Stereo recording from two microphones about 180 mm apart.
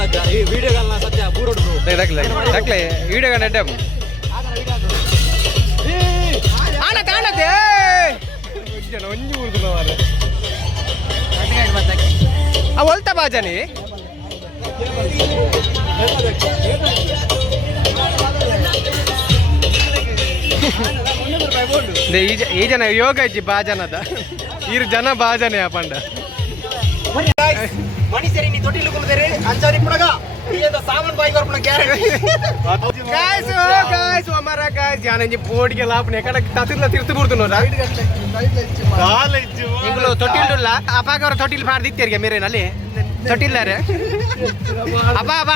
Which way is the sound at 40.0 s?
Centre (ahead or behind).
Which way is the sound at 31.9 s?
5° left (ahead or behind).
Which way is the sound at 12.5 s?
Centre (ahead or behind).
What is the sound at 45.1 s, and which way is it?
Speech, centre (ahead or behind).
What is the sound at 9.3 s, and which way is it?
Speech, 25° right (ahead or behind).